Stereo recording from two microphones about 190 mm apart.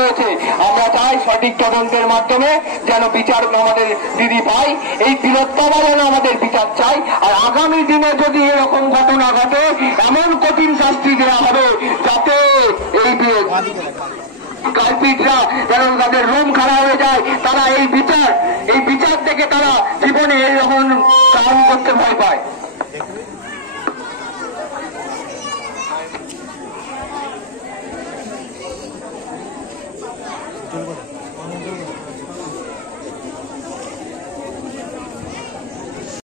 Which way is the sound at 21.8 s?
65° right (ahead or behind).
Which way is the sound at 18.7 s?
75° right (ahead or behind).